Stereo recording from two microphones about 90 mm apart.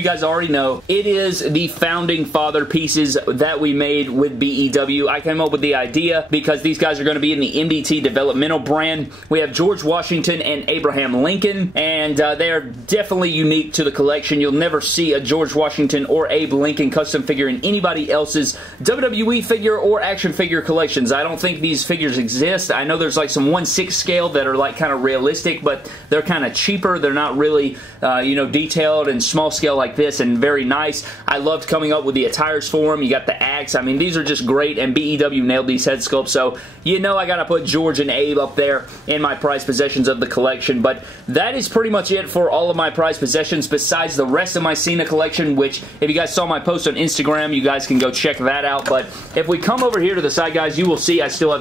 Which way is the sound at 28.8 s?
15° right (ahead or behind).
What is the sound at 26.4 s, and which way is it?
Speech, 10° right (ahead or behind).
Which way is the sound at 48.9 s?
25° right (ahead or behind).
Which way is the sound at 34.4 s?
10° right (ahead or behind).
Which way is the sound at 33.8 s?
25° right (ahead or behind).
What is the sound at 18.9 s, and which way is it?
Speech, 35° right (ahead or behind).